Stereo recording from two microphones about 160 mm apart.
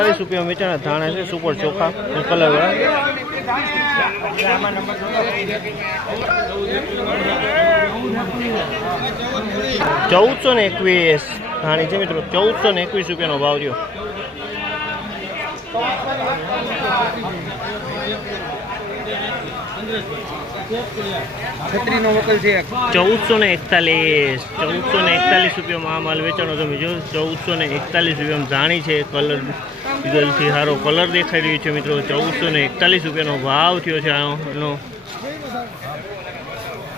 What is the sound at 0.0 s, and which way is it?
Speech, 10° right (ahead or behind).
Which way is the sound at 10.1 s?
5° right (ahead or behind).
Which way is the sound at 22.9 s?
5° right (ahead or behind).